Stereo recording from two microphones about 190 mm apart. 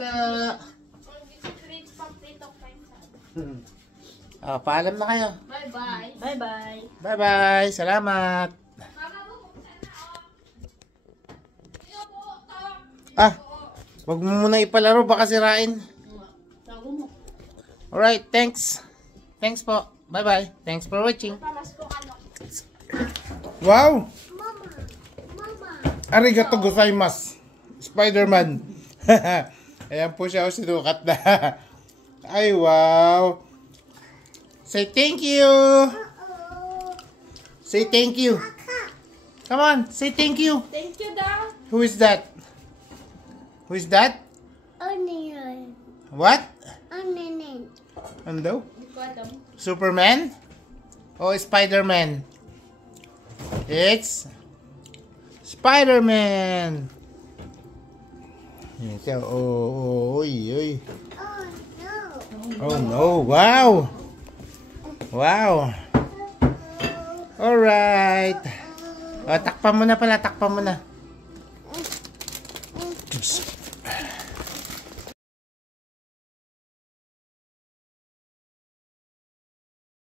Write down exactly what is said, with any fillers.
Oh, paalam na kayo. Bye-bye. Bye-bye. Bye-bye. Salamat. Ah, wag mo muna ipalaro, baka sirain. Alright, thanks. Thanks po. Bye-bye. Thanks for watching. Wow! Mama. Mama. Arigato gozaimasu. Spider-Man. Ayan po siya, sinukat na. Ay, wow. Say thank you. Uh-oh. Say thank you. Come on, say thank you. Thank you, Dad. Who is that? Who is that? Onion. What? Onion. Ano? Superman? Oh, Spider-Man. It's Spider-Man. Ito, oh, oy, oy. Oh, no. Oh, no. Wow. Wow. Alright. Oh, takpan mo na pala, takpan mo na.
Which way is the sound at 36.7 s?
5° right (ahead or behind).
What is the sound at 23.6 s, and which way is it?
Speech, centre (ahead or behind).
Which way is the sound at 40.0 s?
5° left (ahead or behind).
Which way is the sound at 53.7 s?
Centre (ahead or behind).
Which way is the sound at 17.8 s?
5° left (ahead or behind).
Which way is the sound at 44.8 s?
Centre (ahead or behind).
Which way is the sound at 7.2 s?
Centre (ahead or behind).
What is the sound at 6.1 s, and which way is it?
A woman's voice, 5° right (ahead or behind).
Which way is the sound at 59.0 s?
20° left (ahead or behind).